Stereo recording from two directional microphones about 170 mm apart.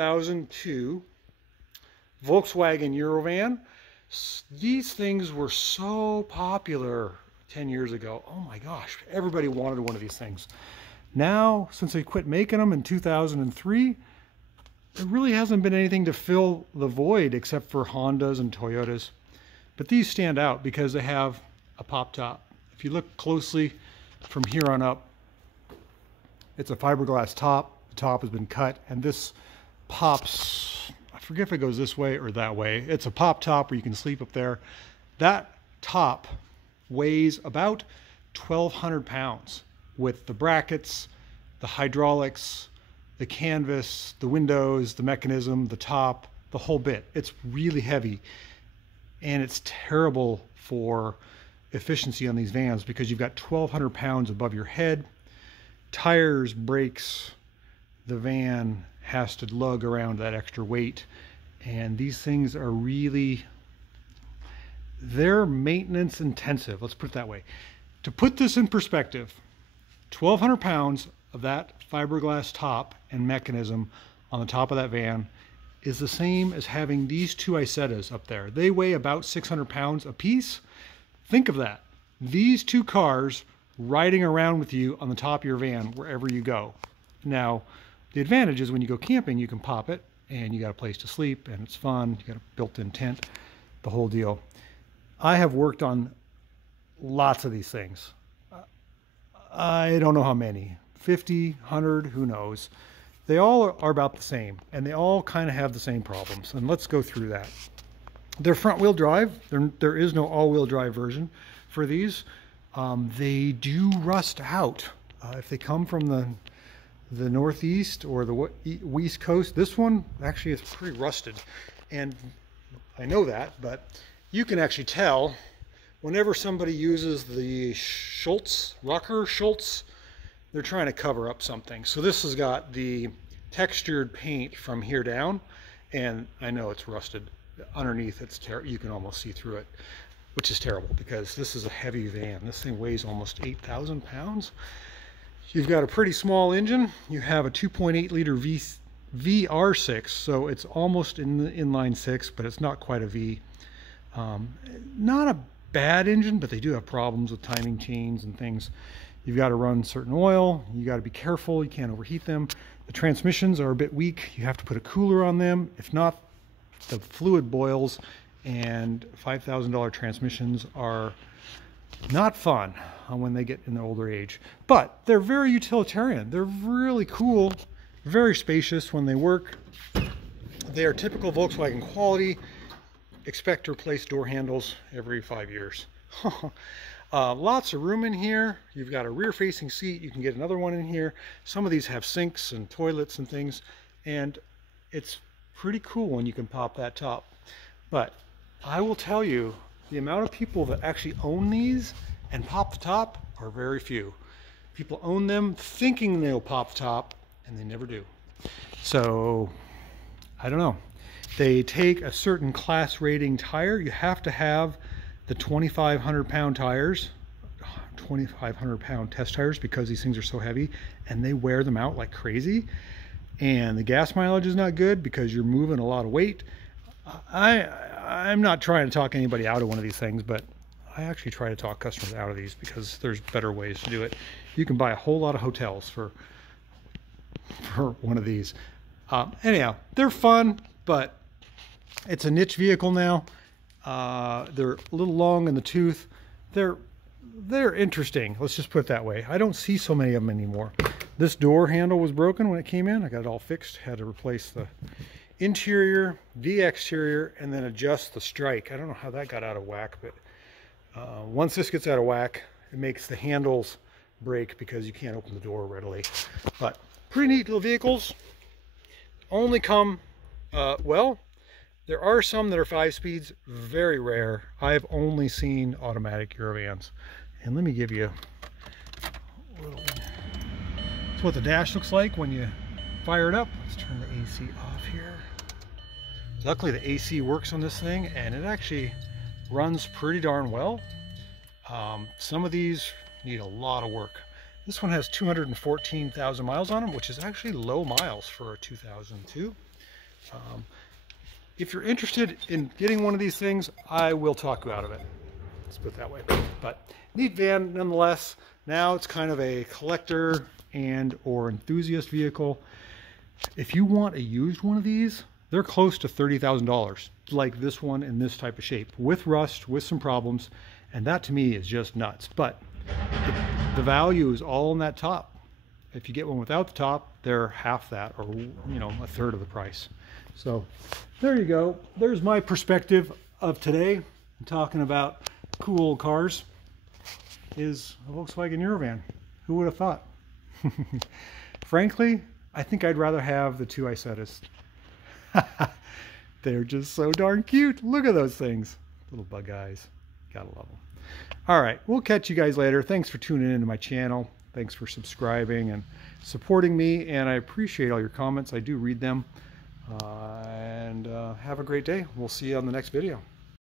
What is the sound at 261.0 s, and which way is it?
Speech, 5° right (ahead or behind).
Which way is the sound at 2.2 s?
10° right (ahead or behind).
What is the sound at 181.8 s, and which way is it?
Speech, 5° left (ahead or behind).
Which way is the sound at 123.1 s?
Centre (ahead or behind).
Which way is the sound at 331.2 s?
10° left (ahead or behind).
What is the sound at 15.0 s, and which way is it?
Speech, 10° right (ahead or behind).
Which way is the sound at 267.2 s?
Centre (ahead or behind).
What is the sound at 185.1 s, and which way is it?
Speech, 5° right (ahead or behind).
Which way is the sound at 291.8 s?
Centre (ahead or behind).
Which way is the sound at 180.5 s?
Centre (ahead or behind).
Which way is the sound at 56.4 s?
Centre (ahead or behind).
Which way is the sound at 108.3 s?
Centre (ahead or behind).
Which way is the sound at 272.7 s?
Centre (ahead or behind).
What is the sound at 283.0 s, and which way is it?
Speech, 15° left (ahead or behind).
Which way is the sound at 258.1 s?
Centre (ahead or behind).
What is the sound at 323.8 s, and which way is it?
Speech, centre (ahead or behind).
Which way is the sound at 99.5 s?
20° right (ahead or behind).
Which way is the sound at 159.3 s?
Centre (ahead or behind).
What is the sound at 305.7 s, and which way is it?
A man's voice, 15° right (ahead or behind).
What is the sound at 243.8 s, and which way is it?
Speech, centre (ahead or behind).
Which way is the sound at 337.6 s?
Centre (ahead or behind).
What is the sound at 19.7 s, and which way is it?
Speech, 5° left (ahead or behind).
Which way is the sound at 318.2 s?
10° left (ahead or behind).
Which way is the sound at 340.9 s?
Centre (ahead or behind).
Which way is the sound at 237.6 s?
Centre (ahead or behind).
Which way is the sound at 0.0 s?
5° right (ahead or behind).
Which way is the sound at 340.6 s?
5° left (ahead or behind).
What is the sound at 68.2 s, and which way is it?
Speech, centre (ahead or behind).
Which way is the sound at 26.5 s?
10° right (ahead or behind).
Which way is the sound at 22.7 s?
Centre (ahead or behind).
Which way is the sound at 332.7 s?
10° right (ahead or behind).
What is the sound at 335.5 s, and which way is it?
Speech, 5° right (ahead or behind).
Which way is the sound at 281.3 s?
Centre (ahead or behind).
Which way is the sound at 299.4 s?
25° right (ahead or behind).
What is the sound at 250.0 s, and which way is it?
Speech, 5° right (ahead or behind).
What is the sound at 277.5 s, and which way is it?
Speech, 20° left (ahead or behind).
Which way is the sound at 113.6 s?
5° right (ahead or behind).